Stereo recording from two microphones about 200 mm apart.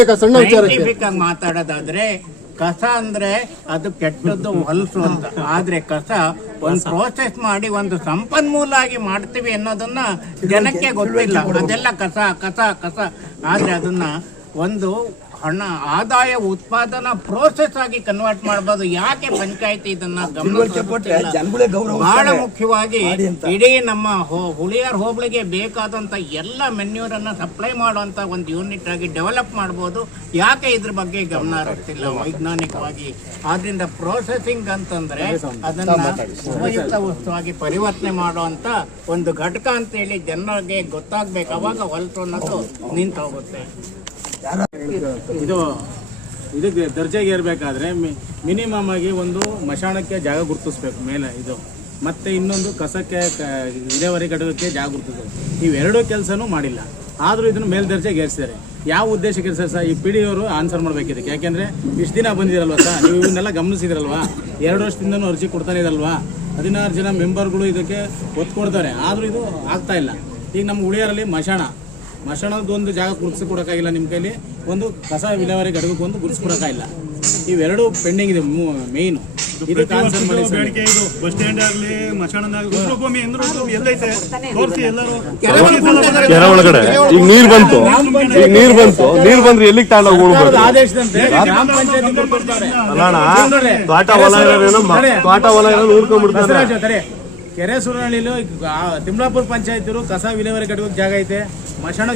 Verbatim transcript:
Scientific ಆಗಿ ಮಾತಾಡೋದಾದ್ರೆ ಕಸ ಅಂದ್ರೆ ಅದು ಕೆಟ್ಟದ್ದು ಹೊಲಸು ಅಂತ. ಆದ್ರೆ ಕಸ ಒಂದು ಪ್ರೋಸೆಸ್ ಮಾಡಿ ಒಂದು ಸಂಪನ್ಮೂಲ ಆಗಿ ಮಾಡ್ತೀವಿ ಅನ್ನೋದನ್ನ ಜನಕ್ಕೆ ಗೊತ್ತಿಲ್ಲ. ಅದೆಲ್ಲ ಕಸ ಕಸ ಕಸ ಆದ್ರೆ ಅದನ್ನ ಒಂದು ಹಣ ಆದಾಯ ಉತ್ಪಾದನಾ ಪ್ರೋಸೆಸ್ ಆಗಿ ಕನ್ವರ್ಟ್ ಮಾಡಬಹುದು. ಯಾಕೆ ಪಂಚಾಯತಿ ಇದನ್ನ ಗಮನ ಬಹಳ ಮುಖ್ಯವಾಗಿ ಇಡೀ ನಮ್ಮ ಹುಳಿಯಾರ್ ಹೋಬಳಿಗೆ ಬೇಕಾದಂತ ಎಲ್ಲ ಮೆನ್ಯೂರ್ ಅನ್ನ ಸಪ್ಲೈ ಮಾಡುವಂತ ಒಂದು ಯೂನಿಟ್ ಆಗಿ ಡೆವಲಪ್ ಮಾಡಬಹುದು. ಯಾಕೆ ಇದ್ರ ಬಗ್ಗೆ ಗಮನ ಹರಿಸ್ತಿಲ್ಲ ವೈಜ್ಞಾನಿಕವಾಗಿ? ಆದ್ರಿಂದ ಪ್ರೋಸೆಸಿಂಗ್ ಅಂತಂದ್ರೆ ಅದನ್ನ ಉಪಯುಕ್ತ ವಸ್ತುವಾಗಿ ಪರಿವರ್ತನೆ ಮಾಡುವಂತ ಒಂದು ಘಟಕ ಅಂತ ಹೇಳಿ ಜನರಿಗೆ ಗೊತ್ತಾಗ್ಬೇಕು. ಅವಾಗ ಹೊಲಸು ಅನ್ನೋದು ನಿಂತು ಹೋಗುತ್ತೆ. ಇದು ಇದಕ್ಕೆ ದರ್ಜೆಗೆ ಏರ್ಬೇಕಾದ್ರೆ ಮಿನಿಮಮ್ ಆಗಿ ಒಂದು ಮಶಾಣಕ್ಕೆ ಜಾಗ ಗುರುತಿಸ್ಬೇಕು ಮೇಲೆ ಇದು, ಮತ್ತೆ ಇನ್ನೊಂದು ಕಸಕ್ಕೆ ಇದೇವರೆ ಘಟಕಕ್ಕೆ ಜಾಗ ಗುರುತಿಸ್ಬೇಕು. ಇವೆರಡೂ ಕೆಲಸನೂ ಮಾಡಿಲ್ಲ. ಆದರೂ ಇದನ್ನು ಮೇಲ್ದರ್ಜೆಗೆ ಏರಿಸಿದ್ದಾರೆ. ಯಾವ ಉದ್ದೇಶಕ್ಕೆ ಸರ್ ಸರ್ ಈ ಪಿ ಡಿ ಅವರು ಆನ್ಸರ್ ಮಾಡ್ಬೇಕು ಇದಕ್ಕೆ. ಯಾಕೆಂದರೆ ಇಷ್ಟು ದಿನ ಬಂದಿರಲ್ವ ಸರ್, ನೀವು ಇವನ್ನೆಲ್ಲ ಗಮನಿಸಿದಿರಲ್ವಾ? ಎರಡು ವರ್ಷದಿಂದನೂ ಅರ್ಜಿ ಕೊಡ್ತಾನೆ ಇರಲ್ವಾ? ಹದಿನಾರು ಜನ ಮೆಂಬರ್ಗಳು ಇದಕ್ಕೆ ಒತ್ತು ಕೊಡ್ತಾರೆ, ಆದರೂ ಇದು ಆಗ್ತಾ ಇಲ್ಲ. ಈಗ ನಮ್ಮ ಹುಳಿಯಾರಲ್ಲಿ ಮಶಾಣ ಮಶಾಣದ ಒಂದು ಜಾಗ ಗುರುತಿಸಿ ಕೊಡೋಕ್ಕಾಗಿಲ್ಲ ನಿಮ್ಮ ಕೈಲಿ, ಒಂದು ಕಸ ವಿಲೇವಾರಿ ಘಟಕಕ್ಕೆ ಒಂದು ಗುರುತಿಸಿ ಕೊಡೋಕ್ಕಾಗಿಲ್ಲ. ಇವೆರಡು ಪೆಂಡಿಂಗ್ ಇದೆ ಮೇಯ್ನು. ಇದಕ್ಕೆ ಆನ್ಸರ್ ಮಾಡಿ ಬೇಡಿಕೆ ಇದು ಬಸ್ ಸ್ಟ್ಯಾಂಡ್ ಆಗಲಿ ಮಶಾಣದಾಗ ರುದ್ರಭೂಮಿ ಅಂದ್ರೆ ಎಲ್ಲೈತೆ ತೋರಿಸಿ ಎಲ್ಲರೂ ಕೆರೆ ಒಳಗಡೆ ಈಗ ನೀರು ಬಂತು ಈಗ ನೀರು ಬಂತು ನೀರು ಬಂದ್ರೆ ಎಲ್ಲಿಗೆ ತಗೊಂಡು ಹೋಗ್ಬೋದು ಆದೇಶದಂತೆ ಗ್ರಾಮ ಪಂಚಾಯತ್ ಕೊಡ್ತಾರೆ ಅಲ್ಲಣ್ಣ. ತೋಟ ಹೊಲ ಏನೋ ತೋಟ ಹೊಲ ಏನೋ ನೋಡ್ಕೊಂಡ್ಬಿಡ್ತಾರೆ. ಕೆರೆ ಸುರಹಳ್ಳಿಲು ತಿಮ್ಲಾಪುರ ಪಂಚಾಯತ್ ಕಸ ವಿಲೇವಾರಿ ಘಟಕಕ್ಕೆ ಜಾಗ ಐತೆ, ಮಶಾಣ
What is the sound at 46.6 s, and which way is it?
Speech, centre (ahead or behind).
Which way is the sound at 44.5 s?
15° right (ahead or behind).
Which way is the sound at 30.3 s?
10° right (ahead or behind).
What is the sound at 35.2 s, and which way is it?
Speech, 25° right (ahead or behind).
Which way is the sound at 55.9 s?
15° right (ahead or behind).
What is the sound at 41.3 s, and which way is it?
Speech, 20° right (ahead or behind).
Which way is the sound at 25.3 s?
10° right (ahead or behind).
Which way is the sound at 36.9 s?
20° right (ahead or behind).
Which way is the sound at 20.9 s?
5° right (ahead or behind).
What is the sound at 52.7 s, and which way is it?
Speech, 15° right (ahead or behind).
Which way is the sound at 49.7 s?
15° right (ahead or behind).